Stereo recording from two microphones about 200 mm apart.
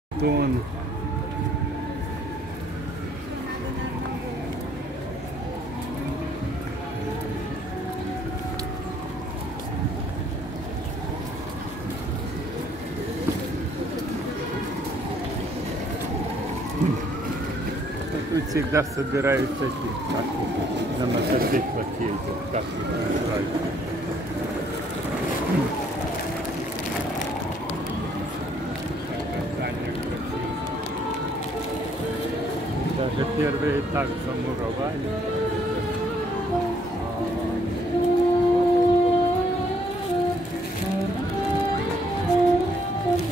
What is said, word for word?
Doon. Тут всегда собираются эти, как на мотоциклах ездят, как их называют. Даже первый этаж замуровали.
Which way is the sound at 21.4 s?
45° right (ahead or behind).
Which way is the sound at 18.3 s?
15° right (ahead or behind).